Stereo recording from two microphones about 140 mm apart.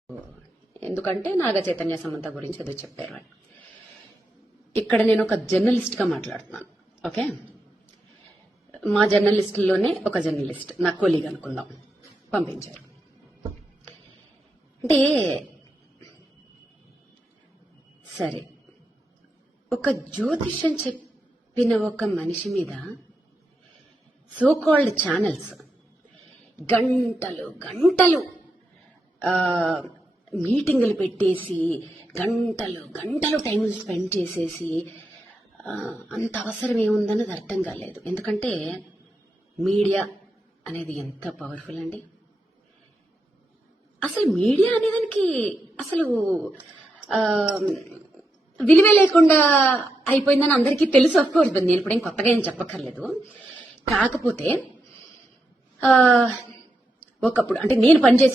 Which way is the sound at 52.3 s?
10° left (ahead or behind).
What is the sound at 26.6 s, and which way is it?
Speech, 15° left (ahead or behind).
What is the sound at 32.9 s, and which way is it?
Speech, 15° left (ahead or behind).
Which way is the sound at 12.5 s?
20° left (ahead or behind).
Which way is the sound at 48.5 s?
10° left (ahead or behind).